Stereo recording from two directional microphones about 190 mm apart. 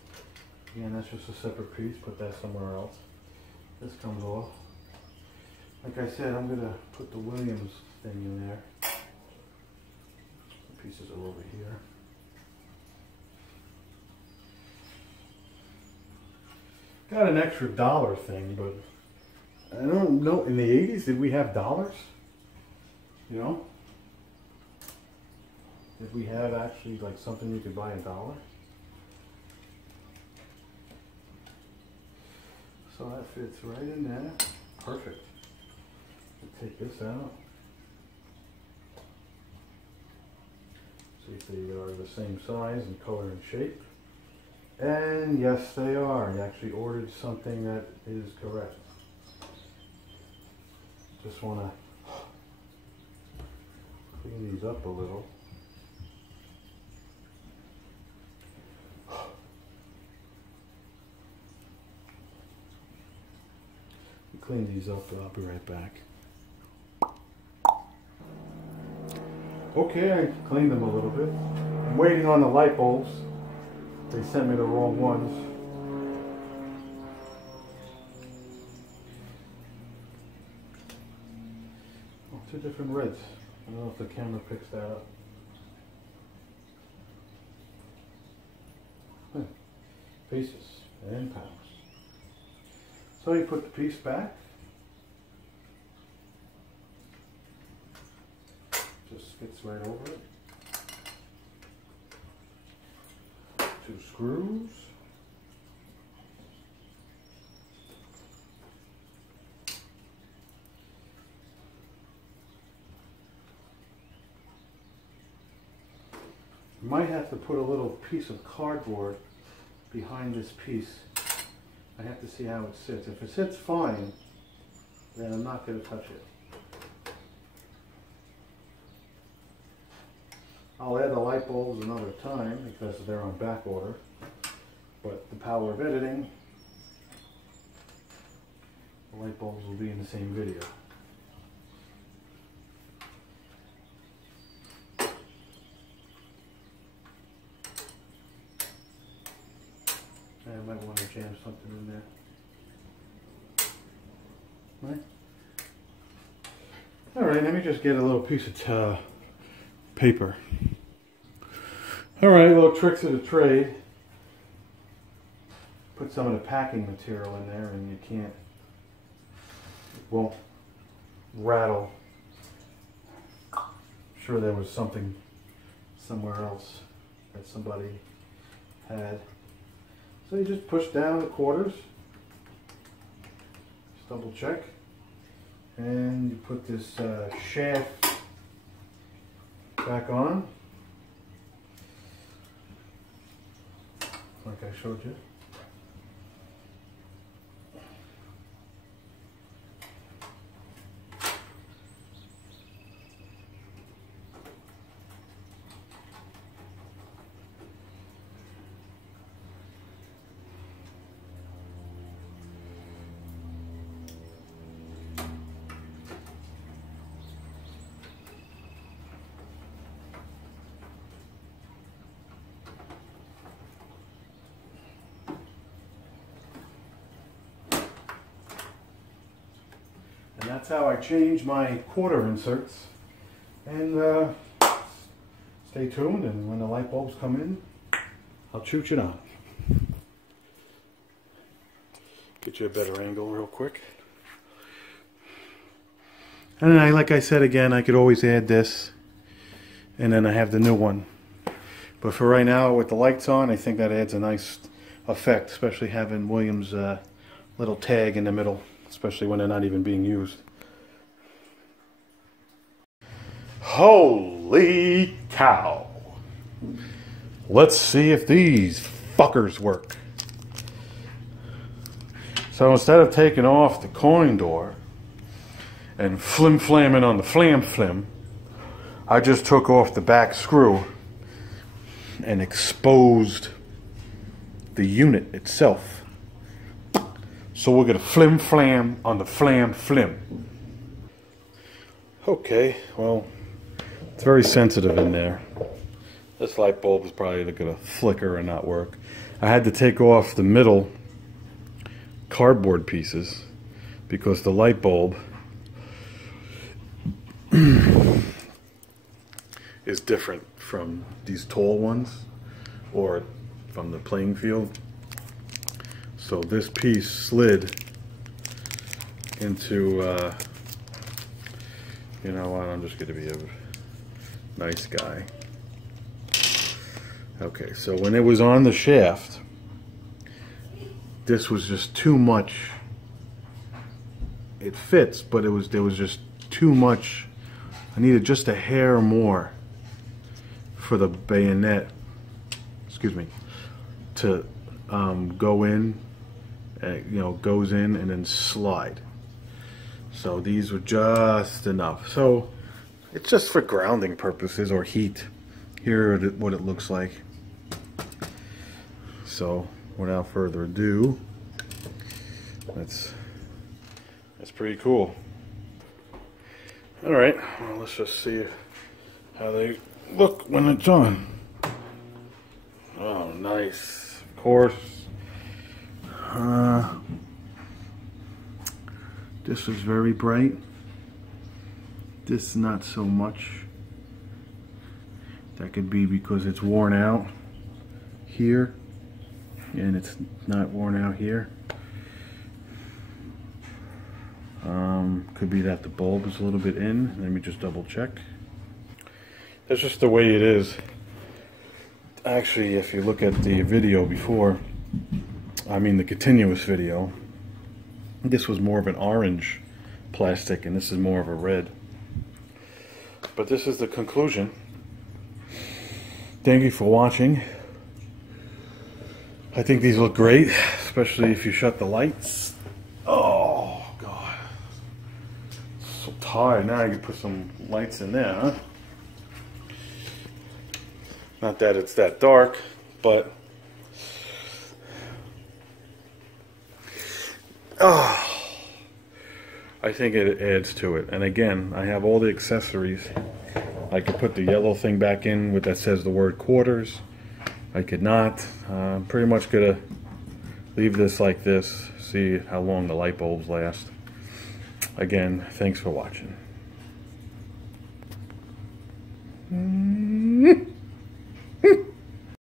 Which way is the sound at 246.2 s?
Centre (ahead or behind).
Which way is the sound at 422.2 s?
30° right (ahead or behind).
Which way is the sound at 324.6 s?
15° right (ahead or behind).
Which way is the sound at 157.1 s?
Centre (ahead or behind).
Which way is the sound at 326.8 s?
15° right (ahead or behind).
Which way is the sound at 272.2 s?
10° right (ahead or behind).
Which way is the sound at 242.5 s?
35° left (ahead or behind).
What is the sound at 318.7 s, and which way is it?
Crumpling, 75° right (ahead or behind).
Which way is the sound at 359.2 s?
5° right (ahead or behind).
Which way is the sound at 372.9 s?
40° left (ahead or behind).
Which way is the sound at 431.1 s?
20° right (ahead or behind).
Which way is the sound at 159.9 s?
45° left (ahead or behind).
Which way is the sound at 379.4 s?
10° right (ahead or behind).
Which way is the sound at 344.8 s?
5° right (ahead or behind).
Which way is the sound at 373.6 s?
15° left (ahead or behind).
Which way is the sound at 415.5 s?
10° right (ahead or behind).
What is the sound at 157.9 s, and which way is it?
Speech, 20° left (ahead or behind).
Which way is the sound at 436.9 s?
15° right (ahead or behind).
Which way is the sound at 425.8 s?
10° right (ahead or behind).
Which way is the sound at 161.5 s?
45° right (ahead or behind).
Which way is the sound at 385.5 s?
10° right (ahead or behind).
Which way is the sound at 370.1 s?
40° left (ahead or behind).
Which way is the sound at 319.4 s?
10° right (ahead or behind).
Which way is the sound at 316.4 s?
10° right (ahead or behind).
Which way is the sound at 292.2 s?
15° right (ahead or behind).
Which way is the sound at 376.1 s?
10° right (ahead or behind).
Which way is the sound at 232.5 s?
10° left (ahead or behind).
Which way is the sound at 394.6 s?
10° right (ahead or behind).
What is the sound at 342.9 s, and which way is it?
Dog, 5° right (ahead or behind).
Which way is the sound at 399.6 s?
10° right (ahead or behind).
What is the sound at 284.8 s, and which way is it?
Speech, 10° right (ahead or behind).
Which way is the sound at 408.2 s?
10° right (ahead or behind).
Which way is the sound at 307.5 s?
15° right (ahead or behind).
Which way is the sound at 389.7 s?
5° right (ahead or behind).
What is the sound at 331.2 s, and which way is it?
Speech, 5° right (ahead or behind).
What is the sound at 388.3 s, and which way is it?
Speech, 5° right (ahead or behind).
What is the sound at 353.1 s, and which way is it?
Speech, 20° right (ahead or behind).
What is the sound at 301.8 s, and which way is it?
Speech, 5° right (ahead or behind).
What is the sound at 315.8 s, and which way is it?
Crumpling, 5° right (ahead or behind).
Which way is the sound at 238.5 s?
30° left (ahead or behind).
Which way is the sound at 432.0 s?
15° right (ahead or behind).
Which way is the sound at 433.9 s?
70° right (ahead or behind).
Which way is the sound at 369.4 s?
40° left (ahead or behind).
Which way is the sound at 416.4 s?
15° right (ahead or behind).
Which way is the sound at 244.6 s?
Centre (ahead or behind).